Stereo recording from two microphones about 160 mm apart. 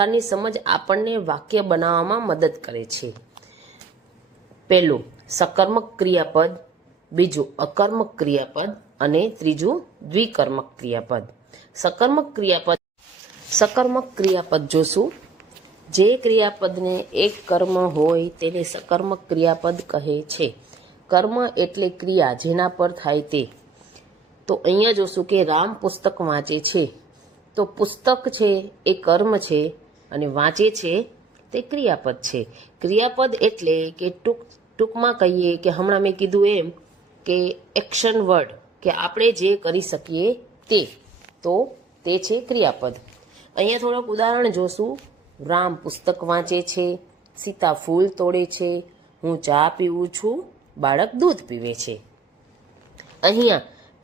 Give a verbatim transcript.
ની સમજ આપણને વાક્ય બનાવવામાં મદદ કરે છે. પહેલું સકર્મક ક્રિયાપદ, બીજું અકર્મક ક્રિયાપદ અને ત્રીજું દ્વિકર્મક ક્રિયાપદ. સકર્મક ક્રિયાપદ સકર્મક ક્રિયાપદ જોશું. જે ક્રિયાપદને એક કર્મ હોય તેને સકર્મક ક્રિયાપદ કહે છે. કર્મ એટલે ક્રિયા જેના પર થાય તે. તો અહીંયા જોશું કે રામ પુસ્તક વાંચે છે. તો પુસ્તક છે એ કર્મ છે અને વાંચે છે તે ક્રિયાપદ છે. ક્રિયાપદ એટલે કે ટૂંક ટૂંકમાં કહીએ કે હમણાં મેં કીધું એમ કે એક્શન વર્ડ, કે આપણે જે કરી શકીએ તે, તો તે છે ક્રિયાપદ. અહીંયા થોડાક ઉદાહરણ જોશું. રામ પુસ્તક વાંચે છે, સીતા ફૂલ તોડે છે, હું ચા પીવું છું, બાળક દૂધ પીવે છે. અહીંયા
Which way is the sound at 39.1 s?
45° right (ahead or behind).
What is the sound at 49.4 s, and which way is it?
Speech, 35° right (ahead or behind).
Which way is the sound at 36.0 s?
40° right (ahead or behind).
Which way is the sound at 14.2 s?
35° right (ahead or behind).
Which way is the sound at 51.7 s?
45° right (ahead or behind).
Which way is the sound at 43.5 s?
45° right (ahead or behind).